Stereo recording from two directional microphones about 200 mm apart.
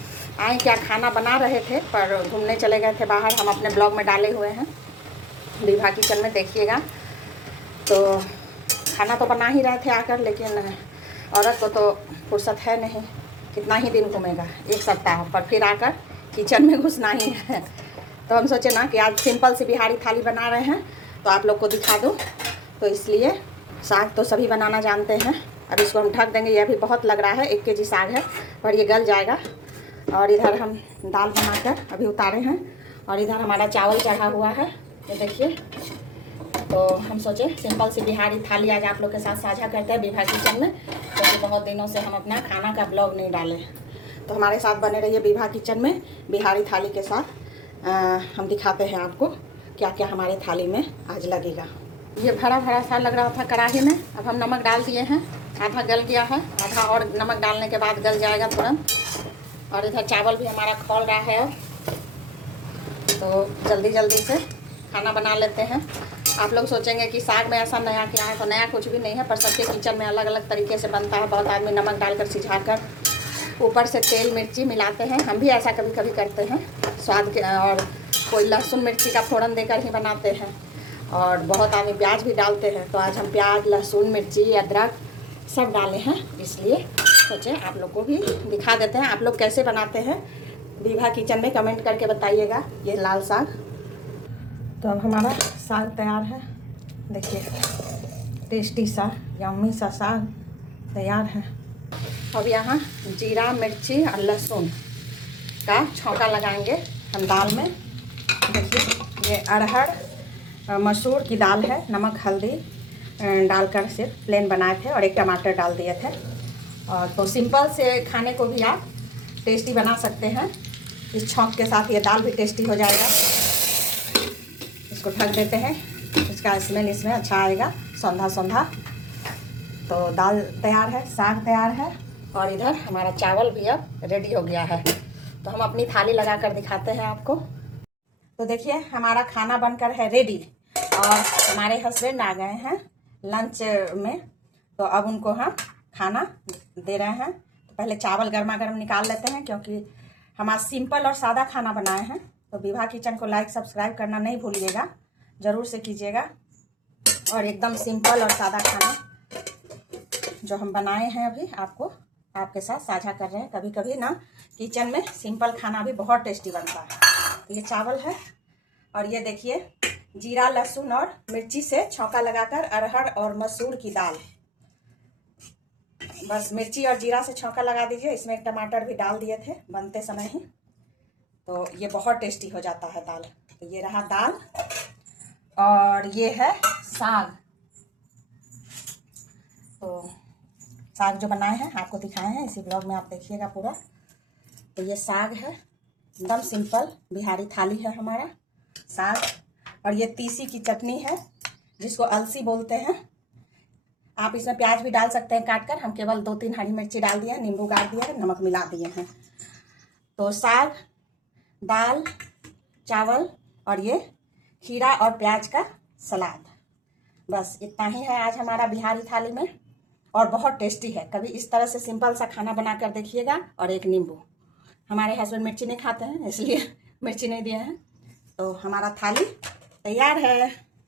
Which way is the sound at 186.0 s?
20° left (ahead or behind).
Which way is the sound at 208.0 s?
30° left (ahead or behind).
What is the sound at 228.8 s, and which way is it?
Speech, 10° right (ahead or behind).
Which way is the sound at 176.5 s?
35° left (ahead or behind).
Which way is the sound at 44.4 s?
25° left (ahead or behind).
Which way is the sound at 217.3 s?
10° left (ahead or behind).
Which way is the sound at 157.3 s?
10° left (ahead or behind).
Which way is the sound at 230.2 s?
45° right (ahead or behind).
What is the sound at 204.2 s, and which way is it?
A woman's voice, 25° left (ahead or behind).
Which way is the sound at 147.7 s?
5° left (ahead or behind).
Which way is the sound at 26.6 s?
15° left (ahead or behind).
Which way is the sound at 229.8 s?
30° right (ahead or behind).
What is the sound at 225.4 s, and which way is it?
A woman's voice, 25° right (ahead or behind).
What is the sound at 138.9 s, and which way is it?
Speech, 20° left (ahead or behind).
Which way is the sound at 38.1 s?
30° left (ahead or behind).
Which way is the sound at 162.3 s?
20° left (ahead or behind).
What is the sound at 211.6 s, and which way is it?
A woman's voice, 25° right (ahead or behind).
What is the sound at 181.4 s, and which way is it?
A woman's voice, 30° left (ahead or behind).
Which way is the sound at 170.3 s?
30° left (ahead or behind).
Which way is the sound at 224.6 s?
30° right (ahead or behind).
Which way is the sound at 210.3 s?
Centre (ahead or behind).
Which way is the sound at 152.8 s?
5° left (ahead or behind).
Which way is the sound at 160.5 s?
15° left (ahead or behind).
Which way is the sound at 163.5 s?
35° left (ahead or behind).